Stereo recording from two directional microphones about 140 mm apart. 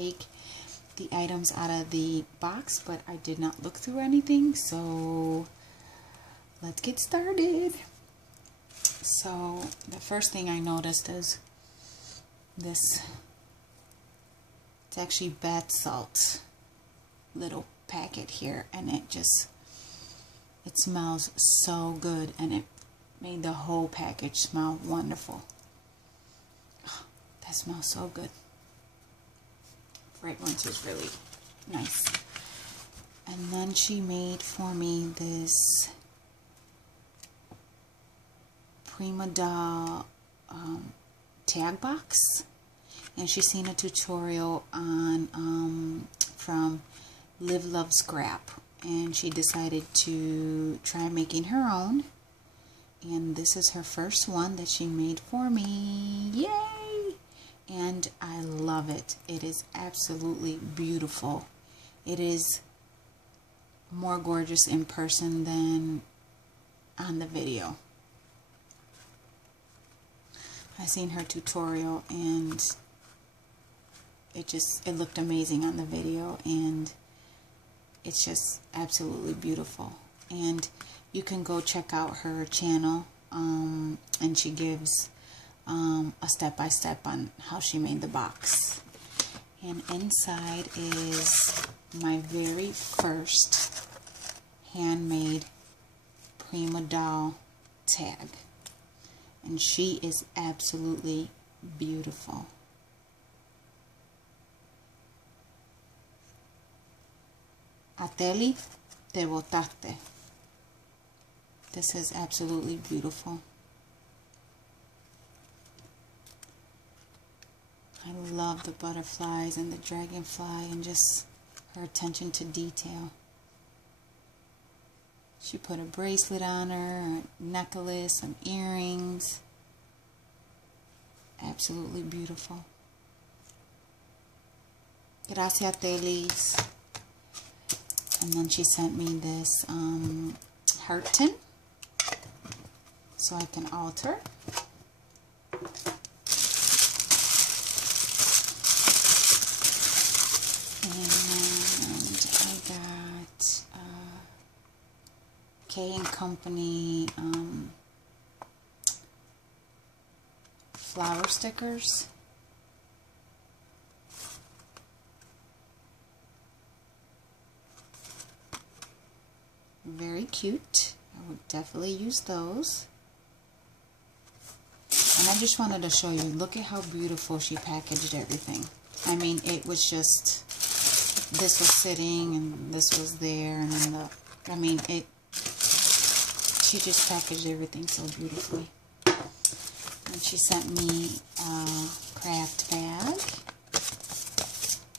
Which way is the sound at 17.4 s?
40° right (ahead or behind).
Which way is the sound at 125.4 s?
35° right (ahead or behind).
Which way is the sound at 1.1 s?
35° right (ahead or behind).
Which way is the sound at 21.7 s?
35° right (ahead or behind).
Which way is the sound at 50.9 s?
30° right (ahead or behind).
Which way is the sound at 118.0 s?
35° right (ahead or behind).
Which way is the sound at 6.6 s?
35° right (ahead or behind).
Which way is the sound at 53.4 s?
30° right (ahead or behind).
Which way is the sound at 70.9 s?
35° right (ahead or behind).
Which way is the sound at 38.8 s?
30° right (ahead or behind).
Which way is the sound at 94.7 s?
35° right (ahead or behind).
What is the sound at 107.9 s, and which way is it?
Speech, 35° right (ahead or behind).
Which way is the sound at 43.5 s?
35° right (ahead or behind).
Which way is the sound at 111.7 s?
40° right (ahead or behind).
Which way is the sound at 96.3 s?
35° right (ahead or behind).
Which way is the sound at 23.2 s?
35° right (ahead or behind).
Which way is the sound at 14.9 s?
30° right (ahead or behind).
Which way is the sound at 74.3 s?
35° right (ahead or behind).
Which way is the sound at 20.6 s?
35° right (ahead or behind).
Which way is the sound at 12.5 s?
30° right (ahead or behind).